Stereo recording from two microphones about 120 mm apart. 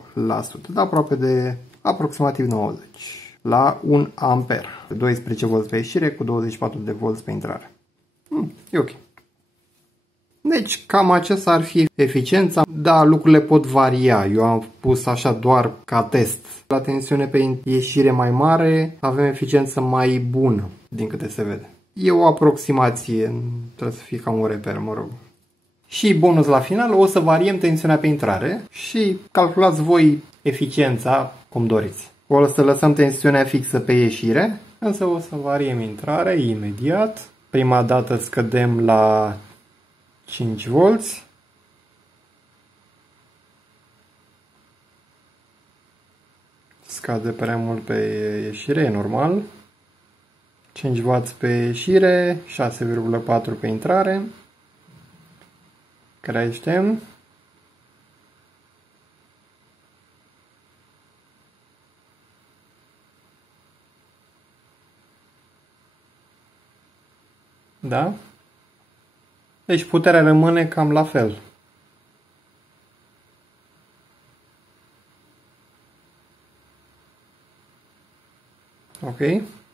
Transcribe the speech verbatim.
la sută, aproape de aproximativ nouăzeci, la un amper, doisprezece volți pe ieșire cu douăzeci și patru de volți pe intrare. Hmm, e ok. Deci cam aceasta ar fi eficiența. Da, lucrurile pot varia. Eu am pus așa doar ca test. La tensiune pe ieșire mai mare avem eficiență mai bună, din câte se vede. E o aproximație, trebuie să fie ca un reper, mă rog. Și bonus la final, o să variem tensiunea pe intrare și calculați voi eficiența cum doriți. O să lăsăm tensiunea fixă pe ieșire, însă o să variem intrarea imediat. Prima dată scădem la cinci volți. Scade prea mult pe ieșire, e normal. cinci volți pe ieșire, șase virgulă patru pe intrare. Creștem. Da? Deci puterea rămâne cam la fel. Ok?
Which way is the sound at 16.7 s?
10° right (ahead or behind).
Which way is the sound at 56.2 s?
15° right (ahead or behind).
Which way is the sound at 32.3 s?
10° left (ahead or behind).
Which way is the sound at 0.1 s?
30° left (ahead or behind).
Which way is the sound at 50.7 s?
10° right (ahead or behind).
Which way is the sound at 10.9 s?
5° right (ahead or behind).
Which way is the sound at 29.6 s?
5° left (ahead or behind).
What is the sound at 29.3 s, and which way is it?
Speech, 25° left (ahead or behind).